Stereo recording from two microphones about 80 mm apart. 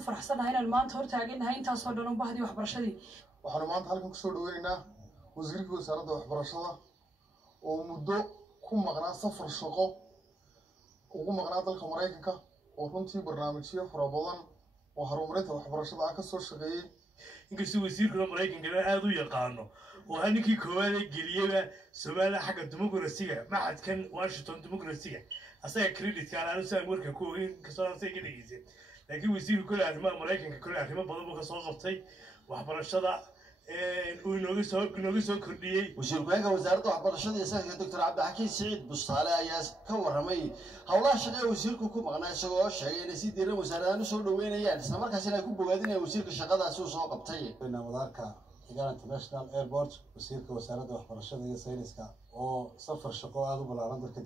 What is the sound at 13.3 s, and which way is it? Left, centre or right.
Speech, centre.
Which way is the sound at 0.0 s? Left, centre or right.
Centre.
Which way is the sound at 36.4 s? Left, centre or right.
Centre.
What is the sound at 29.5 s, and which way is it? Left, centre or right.
A man's voice, centre.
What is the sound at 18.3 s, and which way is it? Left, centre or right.
A man's voice, centre.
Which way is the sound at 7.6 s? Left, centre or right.
Centre.